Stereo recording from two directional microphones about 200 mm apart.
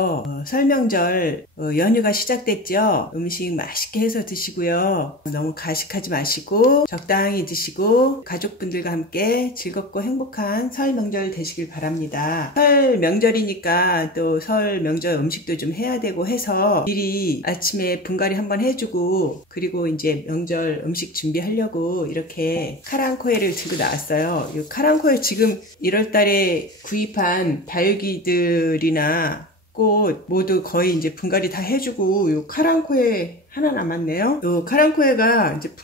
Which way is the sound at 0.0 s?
45° left (ahead or behind).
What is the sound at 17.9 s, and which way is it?
Speech, 50° left (ahead or behind).